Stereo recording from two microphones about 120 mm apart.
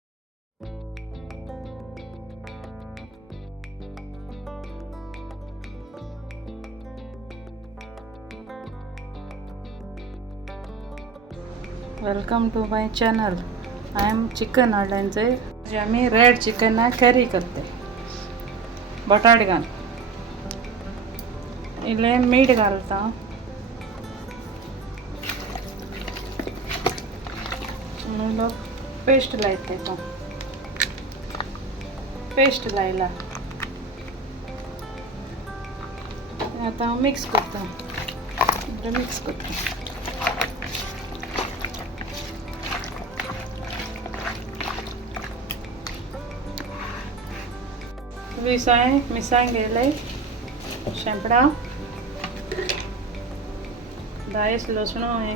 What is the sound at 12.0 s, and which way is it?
A woman's voice, 45° right (ahead or behind).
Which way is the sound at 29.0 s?
75° right (ahead or behind).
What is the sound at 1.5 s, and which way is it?
Music, centre (ahead or behind).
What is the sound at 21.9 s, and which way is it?
A woman's voice, 45° right (ahead or behind).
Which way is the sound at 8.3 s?
Centre (ahead or behind).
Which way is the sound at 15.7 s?
55° right (ahead or behind).